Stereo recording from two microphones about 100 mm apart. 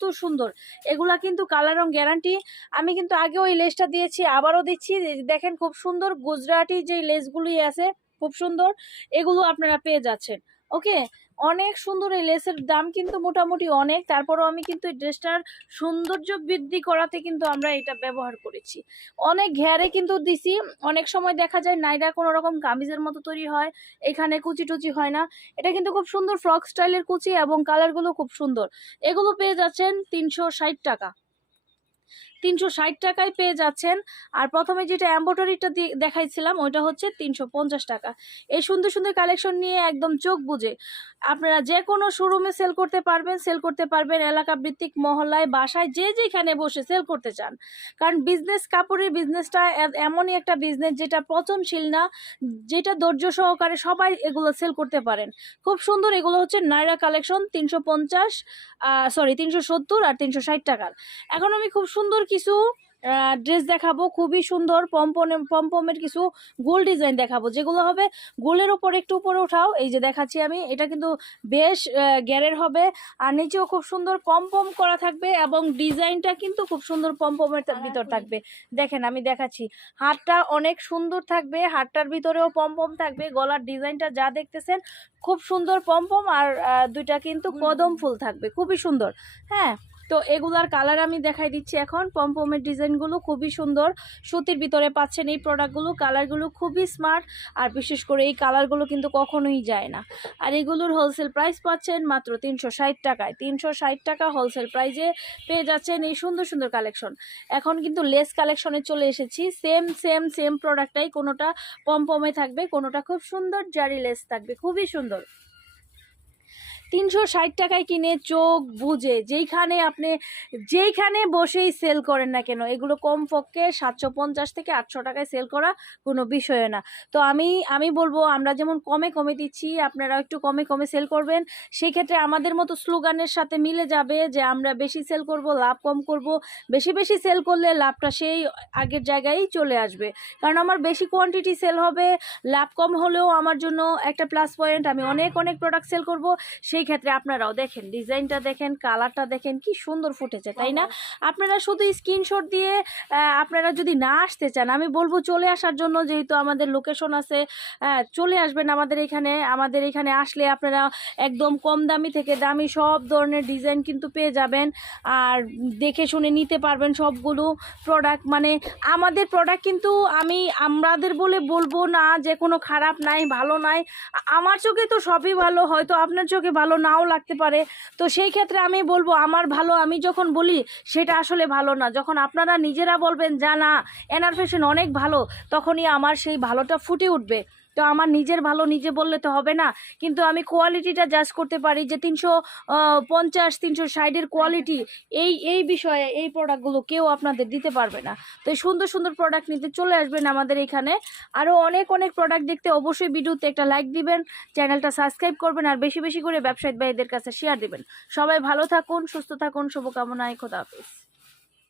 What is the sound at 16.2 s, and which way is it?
Speech, 10° right (ahead or behind).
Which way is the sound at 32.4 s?
60° right (ahead or behind).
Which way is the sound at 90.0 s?
45° right (ahead or behind).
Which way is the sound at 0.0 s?
35° right (ahead or behind).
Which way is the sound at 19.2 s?
35° right (ahead or behind).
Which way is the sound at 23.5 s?
25° right (ahead or behind).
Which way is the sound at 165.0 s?
45° right (ahead or behind).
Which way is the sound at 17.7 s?
25° right (ahead or behind).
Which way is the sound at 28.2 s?
50° right (ahead or behind).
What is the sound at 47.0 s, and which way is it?
A woman's voice, 40° right (ahead or behind).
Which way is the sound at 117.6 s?
50° right (ahead or behind).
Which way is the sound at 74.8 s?
55° right (ahead or behind).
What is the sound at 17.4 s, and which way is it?
Speech, centre (ahead or behind).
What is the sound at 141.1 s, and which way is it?
Speech, 30° right (ahead or behind).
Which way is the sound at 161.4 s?
65° right (ahead or behind).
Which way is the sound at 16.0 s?
Centre (ahead or behind).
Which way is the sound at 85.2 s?
10° right (ahead or behind).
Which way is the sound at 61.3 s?
60° right (ahead or behind).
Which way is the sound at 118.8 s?
35° right (ahead or behind).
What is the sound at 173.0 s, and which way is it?
Speech, 35° right (ahead or behind).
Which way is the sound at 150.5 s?
60° right (ahead or behind).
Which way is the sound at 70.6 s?
35° right (ahead or behind).